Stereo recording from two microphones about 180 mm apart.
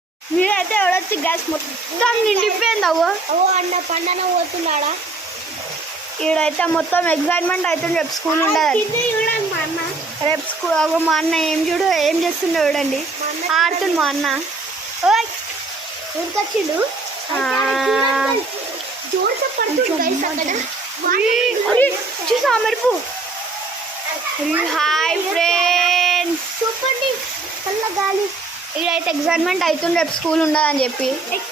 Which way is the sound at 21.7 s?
10° left (ahead or behind).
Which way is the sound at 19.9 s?
55° right (ahead or behind).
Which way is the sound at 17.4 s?
5° left (ahead or behind).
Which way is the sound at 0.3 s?
10° left (ahead or behind).